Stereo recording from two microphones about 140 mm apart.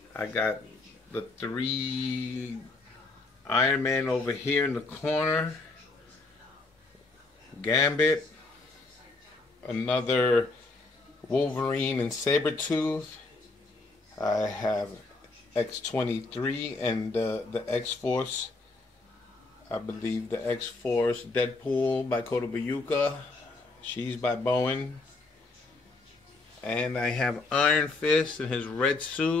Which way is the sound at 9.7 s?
10° left (ahead or behind).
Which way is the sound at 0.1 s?
15° left (ahead or behind).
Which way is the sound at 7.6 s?
20° left (ahead or behind).